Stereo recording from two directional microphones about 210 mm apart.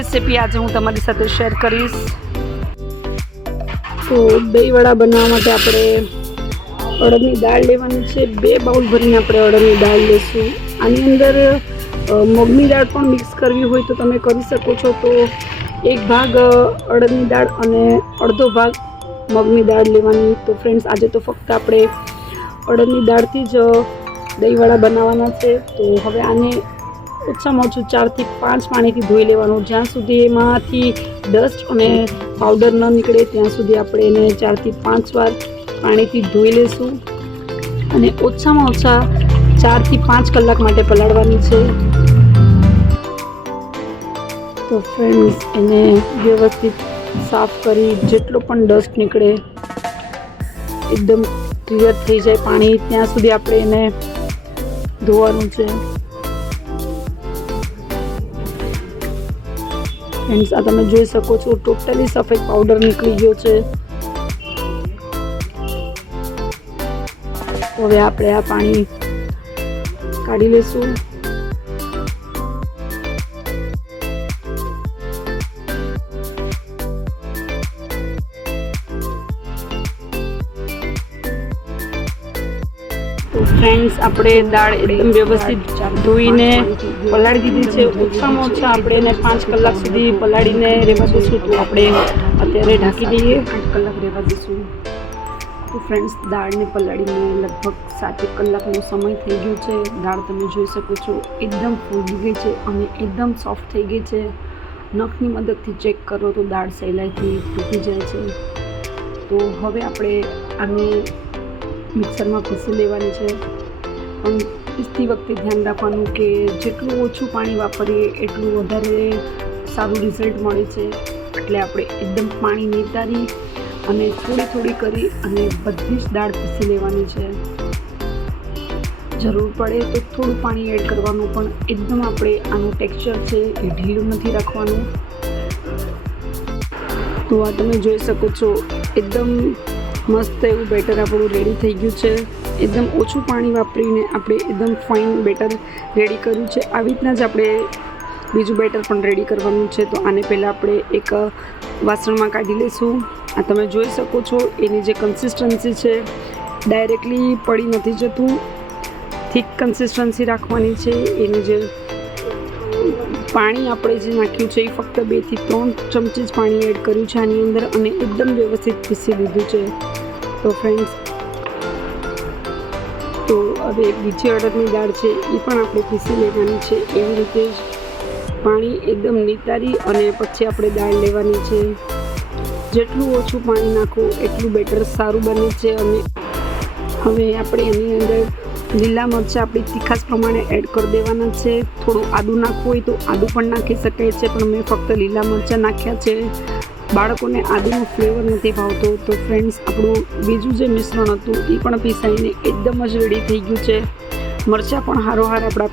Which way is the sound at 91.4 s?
Centre (ahead or behind).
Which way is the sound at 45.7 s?
20° left (ahead or behind).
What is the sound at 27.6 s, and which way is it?
Speech, 25° left (ahead or behind).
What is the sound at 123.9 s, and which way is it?
Speech, 10° right (ahead or behind).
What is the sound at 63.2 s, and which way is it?
Speech, 15° left (ahead or behind).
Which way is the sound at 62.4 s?
Centre (ahead or behind).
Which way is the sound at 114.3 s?
Centre (ahead or behind).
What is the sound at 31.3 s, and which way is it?
Speech, 20° left (ahead or behind).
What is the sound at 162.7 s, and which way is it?
Speech, centre (ahead or behind).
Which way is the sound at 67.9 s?
15° left (ahead or behind).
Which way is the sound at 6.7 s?
Centre (ahead or behind).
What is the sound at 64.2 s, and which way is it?
Music, centre (ahead or behind).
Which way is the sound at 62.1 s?
15° left (ahead or behind).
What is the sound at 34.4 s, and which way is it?
Speech, 25° left (ahead or behind).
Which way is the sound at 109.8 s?
Centre (ahead or behind).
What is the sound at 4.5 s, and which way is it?
Speech, 20° left (ahead or behind).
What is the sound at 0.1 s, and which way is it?
Speech, centre (ahead or behind).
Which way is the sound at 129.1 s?
10° right (ahead or behind).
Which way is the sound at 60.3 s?
20° left (ahead or behind).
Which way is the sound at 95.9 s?
10° right (ahead or behind).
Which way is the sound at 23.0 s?
15° left (ahead or behind).